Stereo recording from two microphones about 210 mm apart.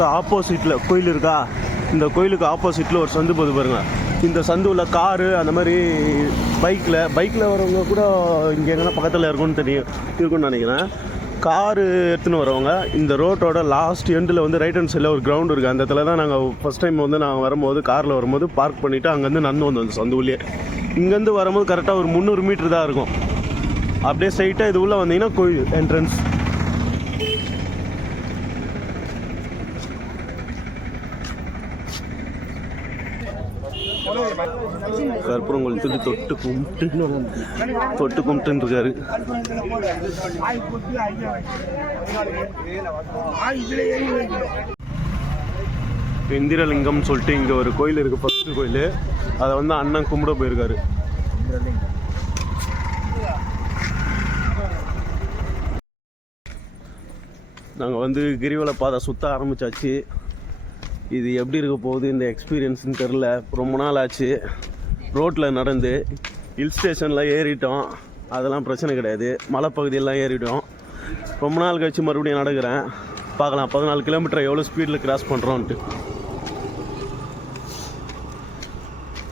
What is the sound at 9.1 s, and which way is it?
Speech, 5° right (ahead or behind).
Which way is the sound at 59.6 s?
10° left (ahead or behind).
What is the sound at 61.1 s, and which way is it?
Speech, 5° right (ahead or behind).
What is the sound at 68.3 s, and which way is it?
Speech, 5° left (ahead or behind).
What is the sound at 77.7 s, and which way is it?
Vehicle, 30° left (ahead or behind).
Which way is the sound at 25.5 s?
15° left (ahead or behind).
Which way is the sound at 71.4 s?
5° right (ahead or behind).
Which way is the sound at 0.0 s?
10° left (ahead or behind).